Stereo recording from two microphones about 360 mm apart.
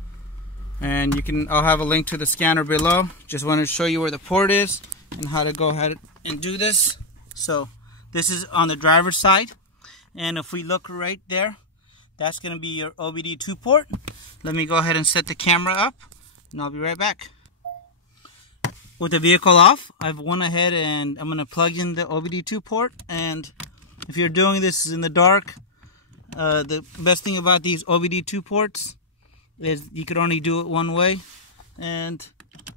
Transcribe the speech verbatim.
And you can, I'll have a link to the scanner below. Just wanted to show you where the port is and how to go ahead and do this. So this is on the driver's side, and if we look right there, that's going to be your O B D two port. Let me go ahead and set the camera up, and I'll be right back. With the vehicle off, I've went ahead and I'm going to plug in the O B D two port. And if you're doing this in the dark, uh, the best thing about these O B D two ports is you could only do it one way. And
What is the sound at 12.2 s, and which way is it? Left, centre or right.
Speech, centre.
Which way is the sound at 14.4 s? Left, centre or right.
Centre.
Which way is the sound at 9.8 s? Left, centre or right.
Centre.